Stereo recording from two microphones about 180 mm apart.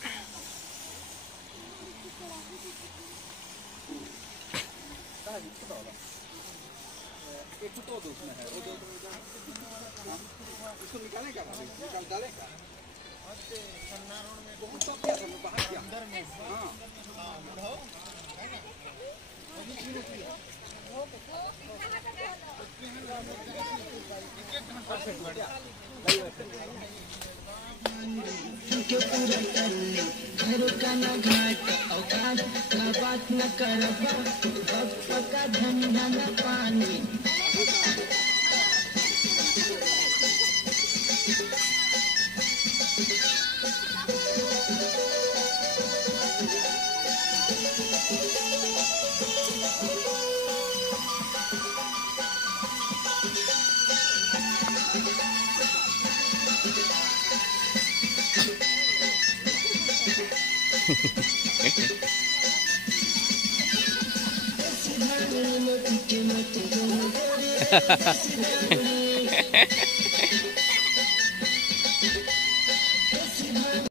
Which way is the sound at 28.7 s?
70° right (ahead or behind).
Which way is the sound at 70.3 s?
65° right (ahead or behind).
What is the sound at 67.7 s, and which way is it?
Speech, 10° left (ahead or behind).